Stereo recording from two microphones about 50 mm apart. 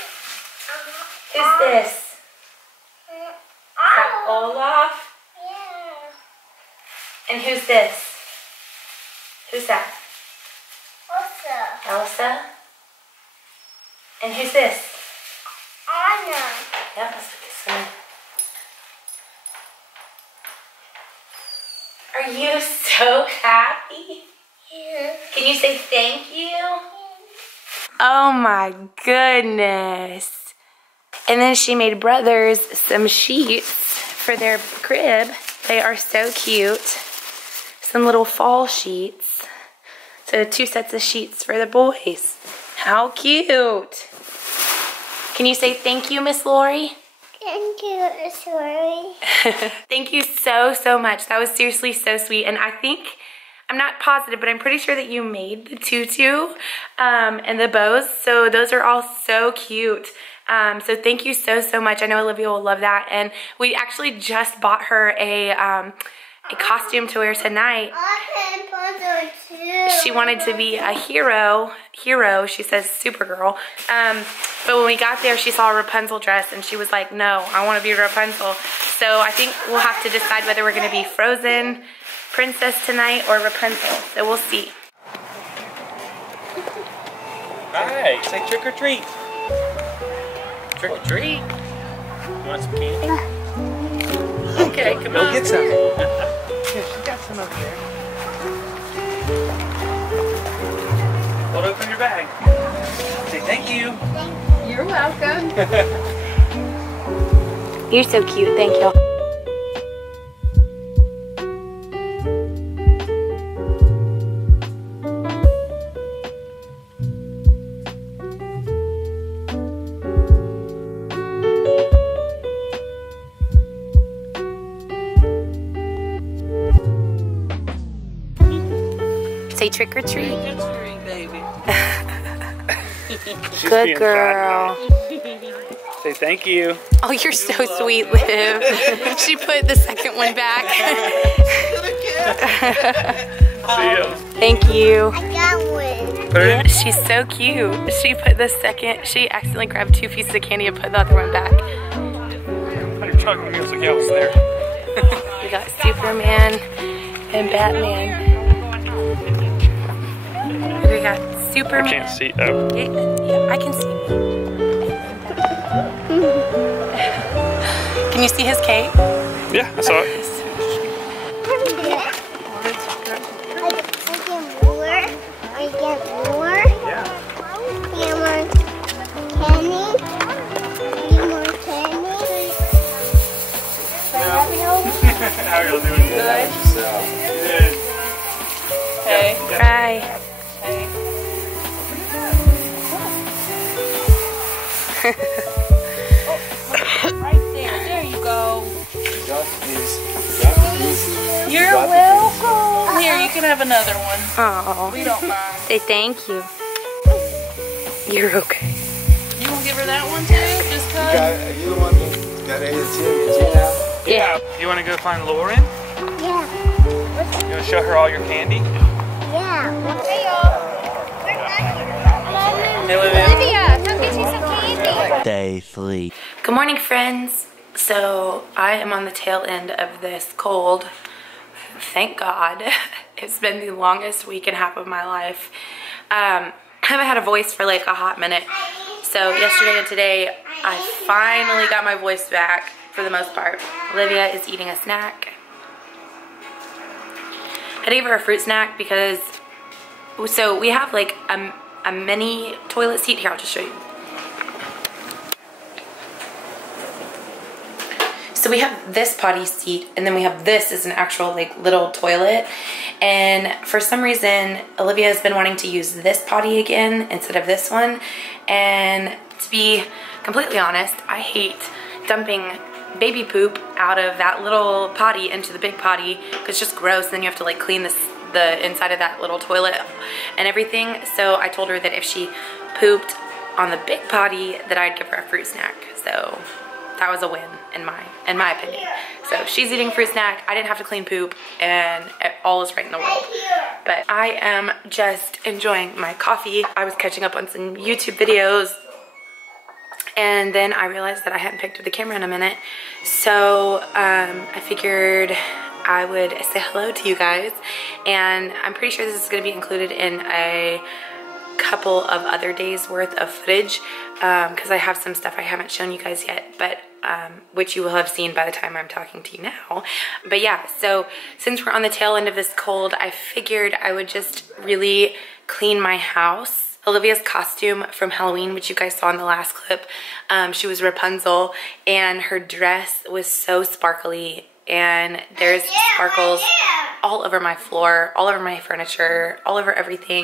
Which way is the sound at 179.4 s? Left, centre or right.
Centre.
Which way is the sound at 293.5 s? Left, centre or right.
Right.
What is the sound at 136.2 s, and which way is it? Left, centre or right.
Speech, right.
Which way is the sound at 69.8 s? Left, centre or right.
Centre.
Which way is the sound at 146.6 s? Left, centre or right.
Centre.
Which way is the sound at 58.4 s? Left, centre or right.
Centre.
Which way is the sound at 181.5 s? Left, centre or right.
Right.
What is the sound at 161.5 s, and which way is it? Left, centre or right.
Speech, centre.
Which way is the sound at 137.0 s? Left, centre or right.
Centre.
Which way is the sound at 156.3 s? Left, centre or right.
Centre.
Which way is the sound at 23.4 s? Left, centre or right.
Centre.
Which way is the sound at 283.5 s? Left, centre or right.
Centre.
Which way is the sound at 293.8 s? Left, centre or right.
Centre.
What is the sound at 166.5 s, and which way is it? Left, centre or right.
Music, right.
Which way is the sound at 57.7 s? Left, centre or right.
Centre.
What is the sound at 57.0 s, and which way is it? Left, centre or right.
A woman's voice, centre.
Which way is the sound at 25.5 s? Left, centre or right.
Centre.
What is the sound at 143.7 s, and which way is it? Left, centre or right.
Speech, left.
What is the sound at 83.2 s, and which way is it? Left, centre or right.
Speech, right.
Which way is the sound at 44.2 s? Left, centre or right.
Left.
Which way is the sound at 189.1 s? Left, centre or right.
Centre.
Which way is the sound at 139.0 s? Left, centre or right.
Centre.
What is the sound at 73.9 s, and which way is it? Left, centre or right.
A woman's voice, centre.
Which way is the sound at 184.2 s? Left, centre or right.
Right.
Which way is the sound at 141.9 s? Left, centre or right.
Centre.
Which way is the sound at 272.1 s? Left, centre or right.
Left.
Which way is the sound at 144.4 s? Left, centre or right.
Centre.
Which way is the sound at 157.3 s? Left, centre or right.
Right.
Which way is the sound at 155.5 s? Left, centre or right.
Left.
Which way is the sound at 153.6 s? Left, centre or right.
Right.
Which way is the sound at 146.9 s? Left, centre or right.
Centre.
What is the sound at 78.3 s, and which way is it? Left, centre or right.
Speech, right.